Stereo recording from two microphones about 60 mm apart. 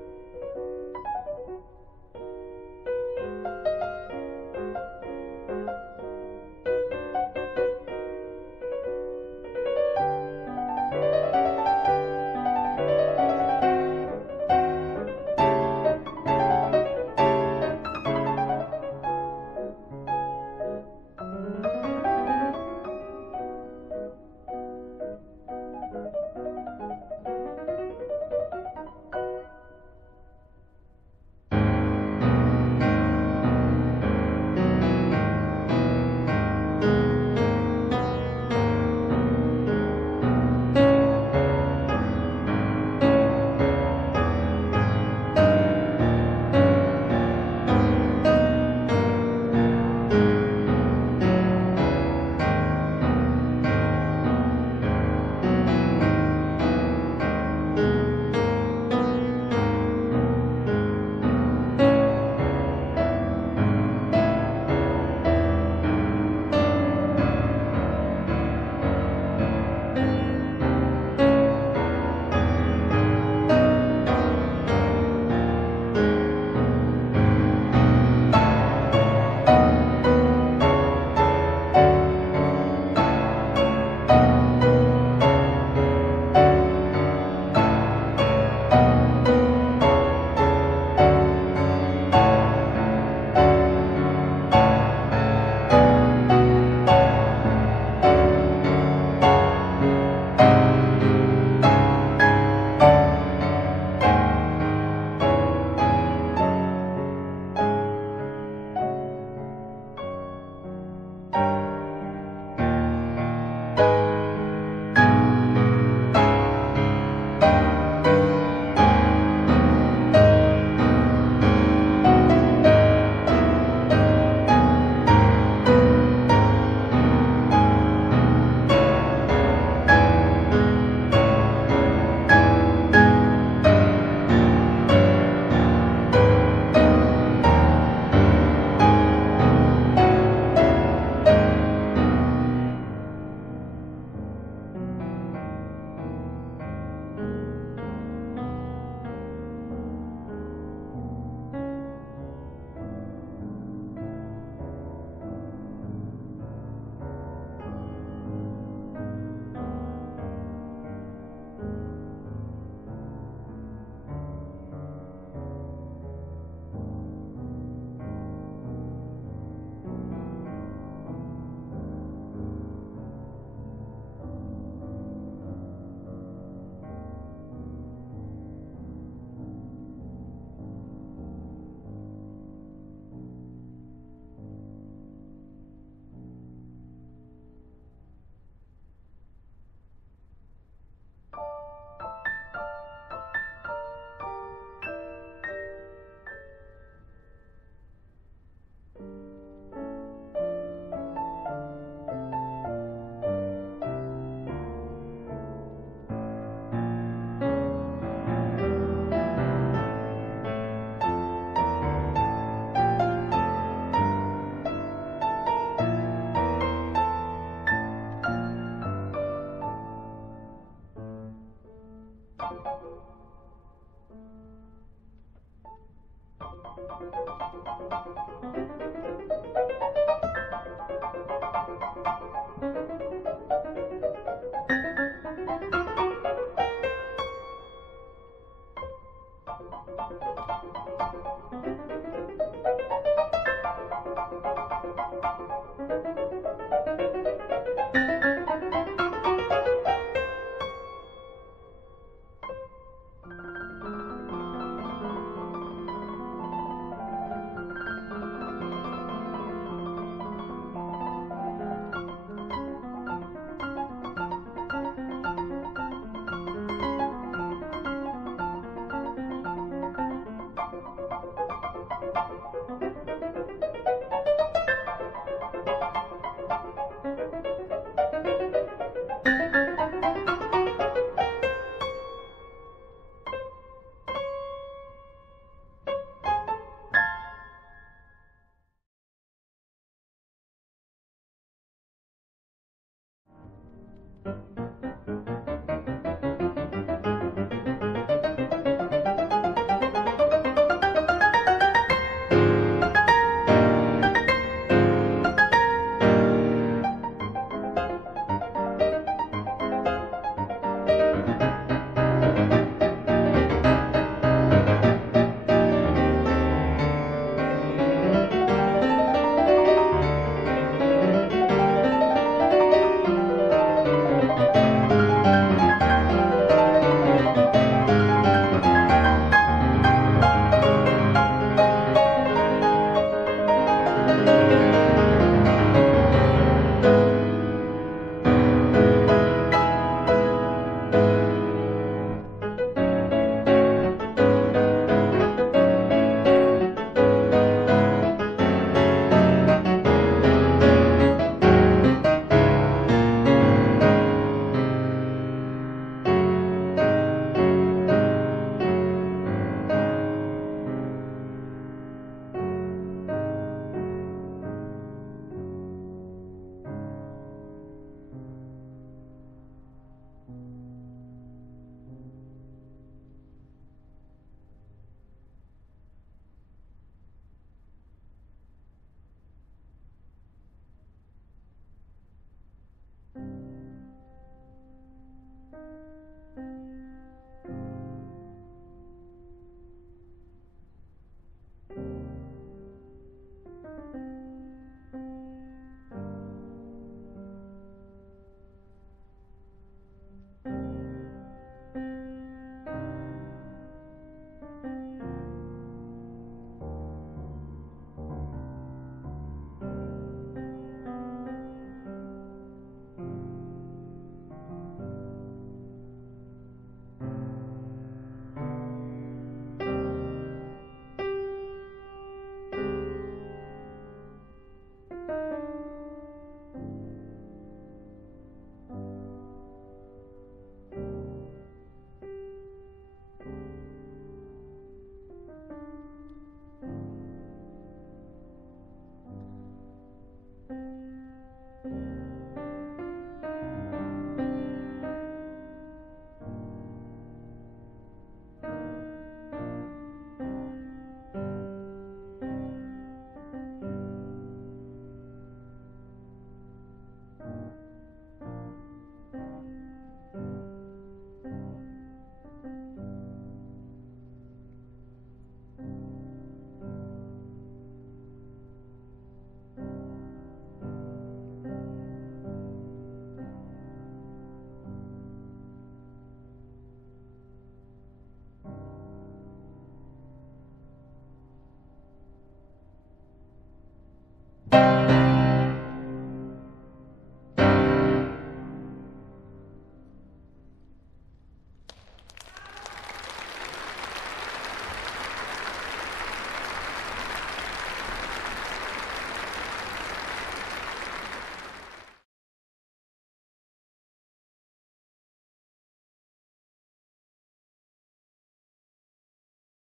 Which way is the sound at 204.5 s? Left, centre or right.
Centre.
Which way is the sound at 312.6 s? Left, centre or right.
Centre.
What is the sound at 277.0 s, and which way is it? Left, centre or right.
Music, centre.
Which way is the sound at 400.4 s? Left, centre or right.
Centre.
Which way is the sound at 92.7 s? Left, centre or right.
Centre.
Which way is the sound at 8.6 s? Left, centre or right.
Centre.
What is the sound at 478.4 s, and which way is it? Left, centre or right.
Music, centre.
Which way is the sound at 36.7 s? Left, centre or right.
Centre.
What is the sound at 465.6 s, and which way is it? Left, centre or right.
Music, centre.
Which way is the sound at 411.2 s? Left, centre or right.
Centre.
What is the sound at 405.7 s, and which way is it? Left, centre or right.
Music, centre.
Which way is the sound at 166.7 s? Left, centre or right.
Centre.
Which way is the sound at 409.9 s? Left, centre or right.
Centre.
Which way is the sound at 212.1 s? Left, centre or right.
Centre.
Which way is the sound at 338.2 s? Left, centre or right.
Centre.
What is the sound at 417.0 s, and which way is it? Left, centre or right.
Music, centre.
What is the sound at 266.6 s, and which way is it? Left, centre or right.
Music, centre.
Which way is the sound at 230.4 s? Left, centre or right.
Centre.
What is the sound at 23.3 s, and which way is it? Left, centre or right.
Music, centre.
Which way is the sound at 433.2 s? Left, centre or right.
Left.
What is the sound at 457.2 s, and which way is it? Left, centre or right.
Music, centre.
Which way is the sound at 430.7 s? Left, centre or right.
Centre.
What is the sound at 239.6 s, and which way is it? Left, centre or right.
Music, centre.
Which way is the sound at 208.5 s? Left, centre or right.
Centre.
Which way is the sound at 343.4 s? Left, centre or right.
Centre.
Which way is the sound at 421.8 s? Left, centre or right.
Left.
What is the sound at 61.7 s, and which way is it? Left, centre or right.
Music, centre.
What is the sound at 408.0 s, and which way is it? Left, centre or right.
Music, centre.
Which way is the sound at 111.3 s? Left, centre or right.
Centre.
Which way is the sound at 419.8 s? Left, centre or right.
Left.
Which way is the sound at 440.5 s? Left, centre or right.
Centre.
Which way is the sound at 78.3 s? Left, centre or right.
Centre.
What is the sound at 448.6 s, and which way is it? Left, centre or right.
Music, centre.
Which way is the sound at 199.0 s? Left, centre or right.
Centre.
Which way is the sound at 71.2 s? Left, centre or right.
Centre.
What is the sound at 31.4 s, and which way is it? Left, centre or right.
Music, centre.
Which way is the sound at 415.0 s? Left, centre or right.
Centre.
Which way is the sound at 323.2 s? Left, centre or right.
Centre.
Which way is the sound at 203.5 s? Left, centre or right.
Centre.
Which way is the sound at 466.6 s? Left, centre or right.
Centre.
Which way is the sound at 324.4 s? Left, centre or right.
Centre.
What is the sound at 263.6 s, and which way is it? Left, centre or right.
Music, centre.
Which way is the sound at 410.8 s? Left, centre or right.
Centre.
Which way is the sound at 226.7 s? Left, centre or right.
Centre.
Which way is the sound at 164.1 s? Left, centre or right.
Centre.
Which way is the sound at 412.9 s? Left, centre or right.
Centre.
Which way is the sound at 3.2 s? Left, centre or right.
Centre.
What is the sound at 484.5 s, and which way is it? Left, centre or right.
Music, centre.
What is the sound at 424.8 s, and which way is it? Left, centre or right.
Music, centre.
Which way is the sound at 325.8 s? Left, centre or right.
Centre.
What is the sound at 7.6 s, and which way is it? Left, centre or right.
Music, centre.